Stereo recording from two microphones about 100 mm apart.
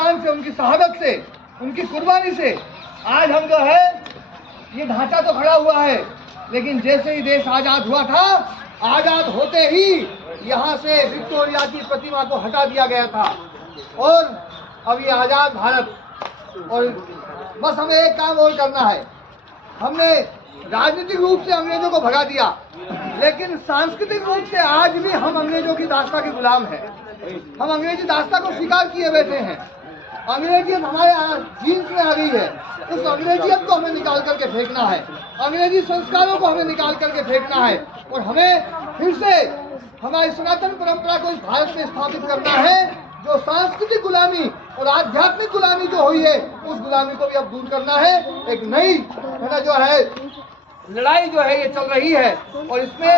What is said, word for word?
से, उनकी शहादत से, उनकी कुर्बानी से आज हम जो है ये ढांचा तो खड़ा हुआ है, लेकिन जैसे ही देश आजाद हुआ था, आजाद होते ही यहाँ से विक्टोरिया की प्रतिमा को हटा दिया गया था और अब ये आजाद भारत। और बस हमें एक काम और करना है, हमने राजनीतिक रूप से अंग्रेजों को भगा दिया, लेकिन सांस्कृतिक रूप से आज भी हम अंग्रेजों की दास्ता के गुलाम हैं। हम अंग्रेजी दास्ता को स्वीकार किए बैठे हैं। अंग्रेजियत हमारे जीन्स में आ गई है, उस अंग्रेजियत को हमें निकाल करके फेंकना है, अंग्रेजी संस्कारों को हमें निकाल करके फेंकना है और हमें फिर से हमारी सनातन परंपरा को इस भारत में स्थापित करना है। जो सांस्कृतिक गुलामी और आध्यात्मिक गुलामी जो हुई है, उस गुलामी को भी अब दूर करना है। एक नई है ना जो है लड़ाई जो है ये चल रही है और इसमें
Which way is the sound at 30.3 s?
20° right (ahead or behind).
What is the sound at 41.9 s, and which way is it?
A man's voice, 40° right (ahead or behind).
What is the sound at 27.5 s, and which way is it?
A man's voice, 5° left (ahead or behind).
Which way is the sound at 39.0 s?
70° right (ahead or behind).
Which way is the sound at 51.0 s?
15° right (ahead or behind).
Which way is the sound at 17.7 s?
40° right (ahead or behind).